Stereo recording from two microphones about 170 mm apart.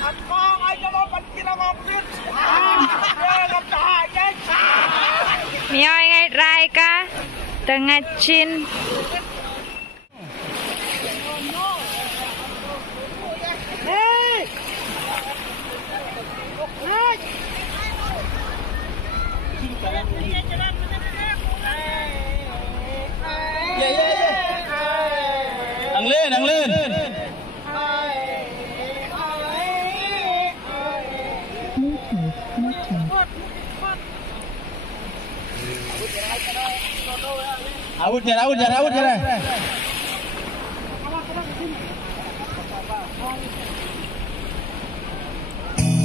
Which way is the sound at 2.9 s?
40° left (ahead or behind).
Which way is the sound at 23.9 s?
25° left (ahead or behind).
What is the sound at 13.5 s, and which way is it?
Vehicle, 55° right (ahead or behind).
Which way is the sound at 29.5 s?
35° right (ahead or behind).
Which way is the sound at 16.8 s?
55° right (ahead or behind).